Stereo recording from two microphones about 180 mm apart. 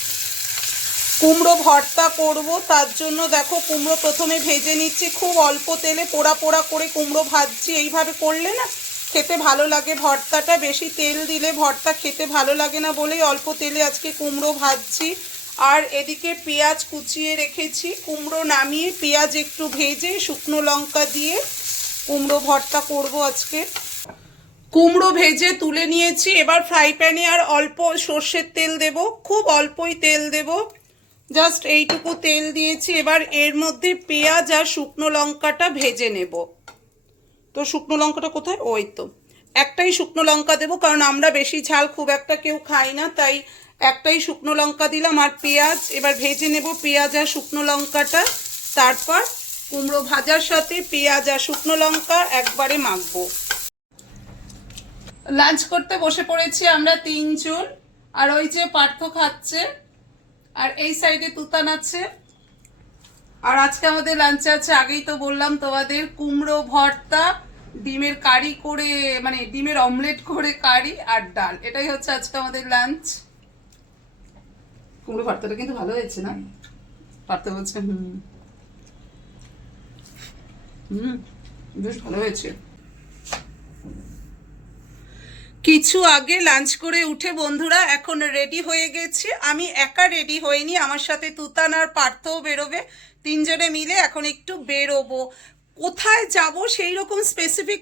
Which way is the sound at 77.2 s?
15° left (ahead or behind).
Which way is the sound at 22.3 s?
5° left (ahead or behind).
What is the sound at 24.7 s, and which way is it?
A woman's voice, centre (ahead or behind).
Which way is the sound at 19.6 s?
5° left (ahead or behind).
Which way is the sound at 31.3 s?
10° right (ahead or behind).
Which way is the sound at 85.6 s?
Centre (ahead or behind).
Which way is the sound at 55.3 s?
20° left (ahead or behind).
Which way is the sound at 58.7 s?
30° left (ahead or behind).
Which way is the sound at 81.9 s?
15° left (ahead or behind).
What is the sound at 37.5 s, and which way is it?
A woman's voice, 5° left (ahead or behind).